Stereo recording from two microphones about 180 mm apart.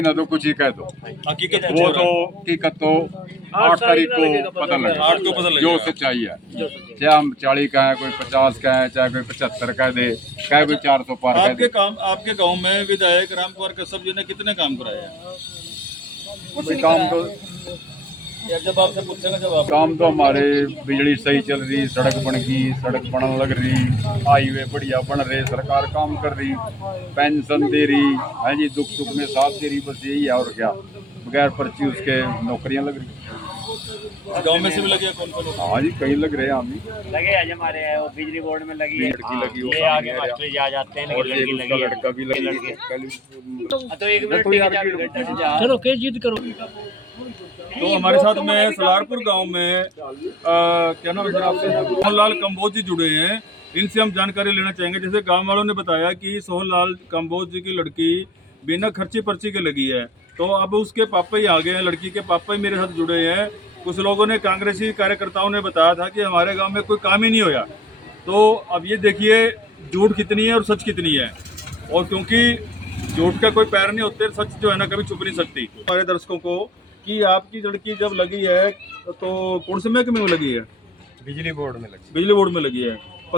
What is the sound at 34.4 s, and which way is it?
A man's voice, 40° right (ahead or behind).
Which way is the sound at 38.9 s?
15° right (ahead or behind).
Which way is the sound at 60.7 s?
25° right (ahead or behind).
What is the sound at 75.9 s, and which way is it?
Speech, 25° left (ahead or behind).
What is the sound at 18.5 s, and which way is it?
Speech, 50° right (ahead or behind).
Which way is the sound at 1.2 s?
40° right (ahead or behind).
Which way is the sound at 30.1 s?
5° right (ahead or behind).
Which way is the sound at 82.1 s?
30° left (ahead or behind).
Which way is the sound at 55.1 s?
30° right (ahead or behind).